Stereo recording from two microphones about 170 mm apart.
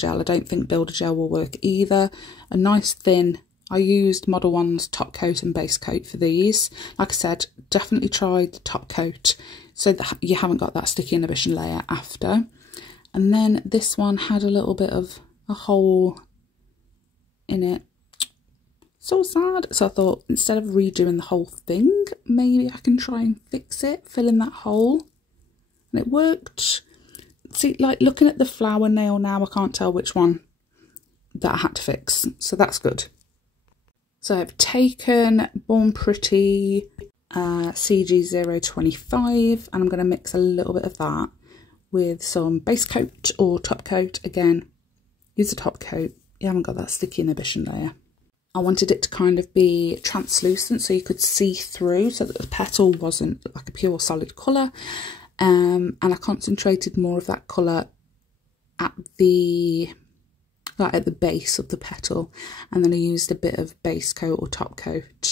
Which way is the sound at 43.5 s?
25° left (ahead or behind).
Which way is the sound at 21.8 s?
25° left (ahead or behind).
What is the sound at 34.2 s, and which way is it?
Speech, 25° left (ahead or behind).